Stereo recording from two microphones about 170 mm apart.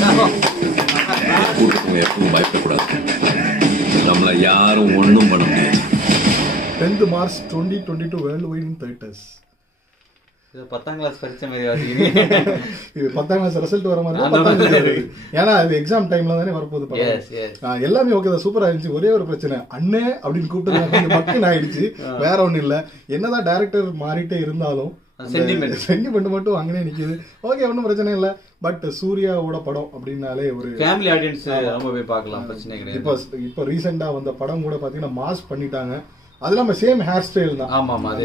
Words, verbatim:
கூட்டத்துவங்க எப்பவும் பயப்படக்கூடாது. நம்மளை யாரும் ஒன்றும் பண்ண முடியாது. tenth March twenty twenty-two world wide theatres. இது பத்தாம் கிளாஸ் பரீட்சை மாதிரி ஆகுது. இது பத்தாம் கிளாஸ் ரிசல்ட் வர மாதிரி. ஏன்னா அது எக்ஸாம் டைம்ல தானே வரப்போகுது. எல்லாமே ஓகே தான், சூப்பரா இருந்துச்சு. ஒரே ஒரு பிரச்சனை, அண்ணே அப்படின்னு கூப்பிட்டு மட்டும் ஆயிடுச்சு. வேற ஒன்றும் இல்லை. என்னதான் டைரக்டர் மாறிட்டே இருந்தாலும் சென்டிமெண்ட் மட்டும் அங்கனே நிக்குது. ஓகே, ஒன்றும் பிரச்சனை இல்லை. பட் சூர்யாவோட படம் அப்படின்னாலே ஒரு ஃபேமிலி ஆடியன்ஸ் ரொம்ப போய் பார்க்கலாம், பிரச்சனை கிடையாது. இப்போ இப்போ ரீசெண்டா வந்த படம் கூட பாத்தீங்கன்னா மாஸ் பண்ணிட்டாங்க. அது இல்லாம சேம் ஹேர் ஸ்டைல் தான். ஆமா ஆமா.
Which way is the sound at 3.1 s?
50° right (ahead or behind).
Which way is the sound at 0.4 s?
55° right (ahead or behind).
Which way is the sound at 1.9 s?
50° right (ahead or behind).